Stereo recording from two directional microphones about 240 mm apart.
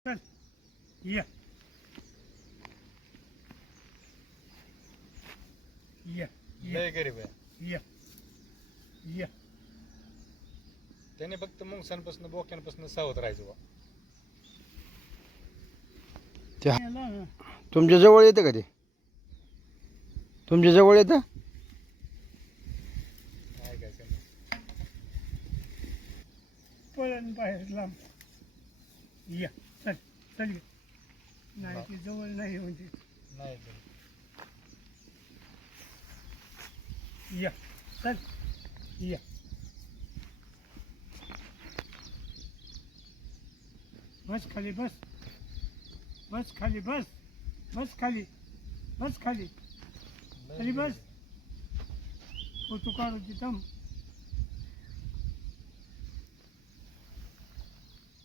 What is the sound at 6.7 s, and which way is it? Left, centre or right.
Speech, left.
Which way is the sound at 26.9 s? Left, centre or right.
Left.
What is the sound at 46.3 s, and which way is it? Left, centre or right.
Speech, left.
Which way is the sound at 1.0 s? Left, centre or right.
Left.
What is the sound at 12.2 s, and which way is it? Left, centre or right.
Speech, left.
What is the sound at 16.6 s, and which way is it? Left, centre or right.
Speech, centre.